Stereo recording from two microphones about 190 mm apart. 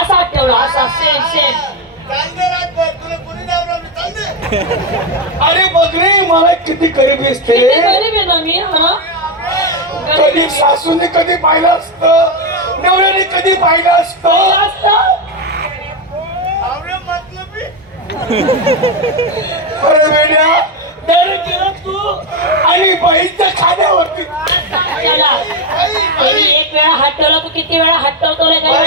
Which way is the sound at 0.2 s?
20° left (ahead or behind).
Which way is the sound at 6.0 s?
20° left (ahead or behind).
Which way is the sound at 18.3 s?
30° right (ahead or behind).